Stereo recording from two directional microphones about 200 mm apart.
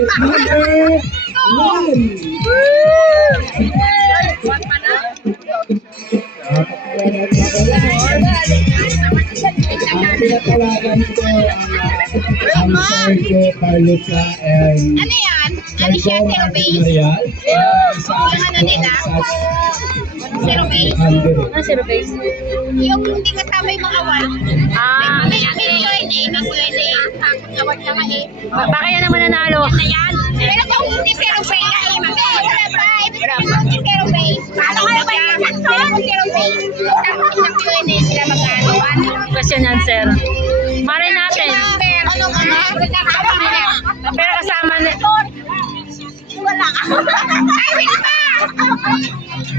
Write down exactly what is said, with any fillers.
Carlota and ano yan? Ano siya? Zero base? Ano nila? Zero base? Ano zero base? Yung hindi kasama yung mga one. Ah, may Q and A, may Q and A. Award na nga eh. Baka yan naman nanalo. Yan na yan. Pero kung hindi zero base na eh, wala ba? Kung hindi zero base, paano ka ba yan? Pero kung zero base, tapos isang Q and A sila mag-ano. Question answer. Maray natin. Ano ka na? Pero kasama na. Wala. Ay, wala pa!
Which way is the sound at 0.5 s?
35° left (ahead or behind).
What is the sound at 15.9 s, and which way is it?
Speech, 10° left (ahead or behind).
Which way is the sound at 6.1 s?
50° left (ahead or behind).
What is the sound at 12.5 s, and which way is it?
Music, 5° right (ahead or behind).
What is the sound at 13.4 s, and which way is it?
Speech, 50° left (ahead or behind).